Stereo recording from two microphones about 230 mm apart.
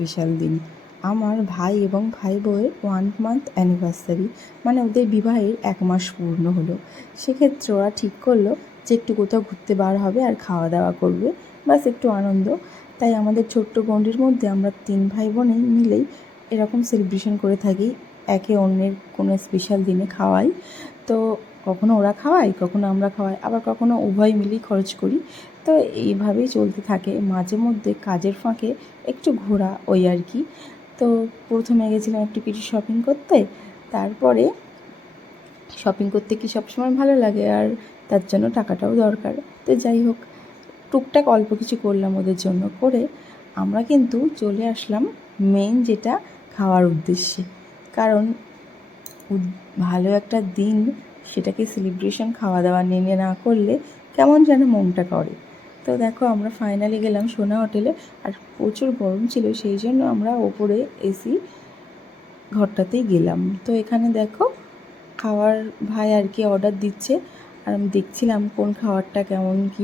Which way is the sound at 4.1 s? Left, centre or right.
Centre.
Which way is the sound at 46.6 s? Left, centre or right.
Centre.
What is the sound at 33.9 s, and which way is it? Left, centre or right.
Speech, centre.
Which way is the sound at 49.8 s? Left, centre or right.
Centre.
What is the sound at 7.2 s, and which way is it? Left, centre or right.
A woman's voice, centre.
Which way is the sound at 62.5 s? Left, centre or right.
Centre.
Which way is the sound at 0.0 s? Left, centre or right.
Centre.